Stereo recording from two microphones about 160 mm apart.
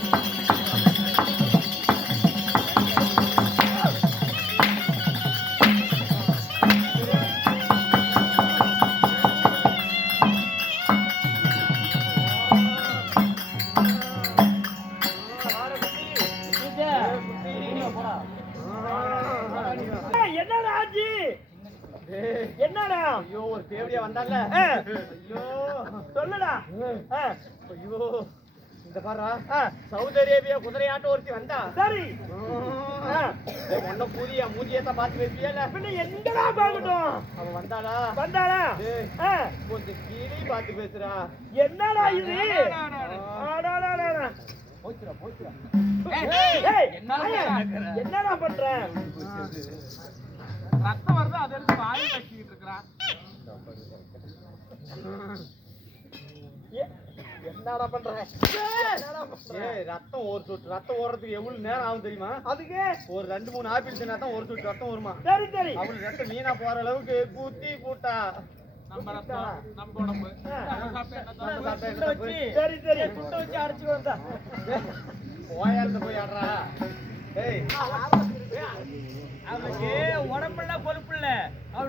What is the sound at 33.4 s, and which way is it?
Speech, 20° right (ahead or behind).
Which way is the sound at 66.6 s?
5° left (ahead or behind).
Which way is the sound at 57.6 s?
5° right (ahead or behind).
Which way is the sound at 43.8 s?
10° left (ahead or behind).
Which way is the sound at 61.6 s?
5° left (ahead or behind).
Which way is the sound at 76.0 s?
5° left (ahead or behind).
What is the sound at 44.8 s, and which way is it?
Music, 10° right (ahead or behind).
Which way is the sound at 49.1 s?
25° left (ahead or behind).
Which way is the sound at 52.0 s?
25° right (ahead or behind).